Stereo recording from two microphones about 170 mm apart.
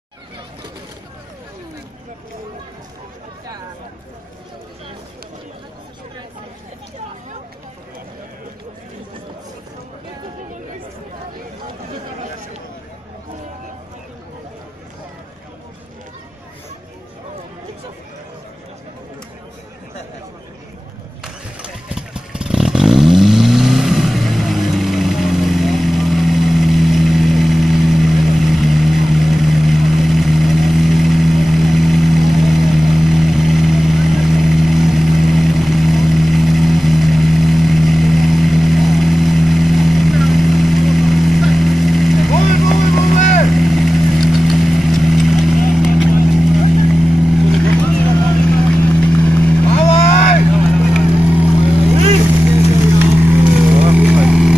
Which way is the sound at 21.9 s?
5° right (ahead or behind).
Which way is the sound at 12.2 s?
45° right (ahead or behind).